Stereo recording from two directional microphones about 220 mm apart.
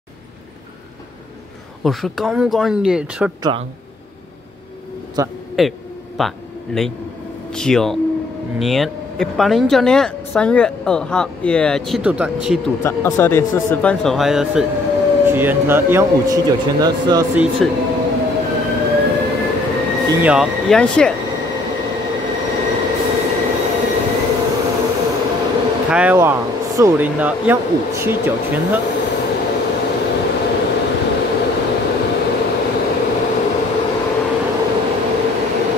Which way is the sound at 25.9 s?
5° right (ahead or behind).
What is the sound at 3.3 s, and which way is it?
Speech, 20° right (ahead or behind).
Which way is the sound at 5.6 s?
Centre (ahead or behind).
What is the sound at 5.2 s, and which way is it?
A man's voice, 15° right (ahead or behind).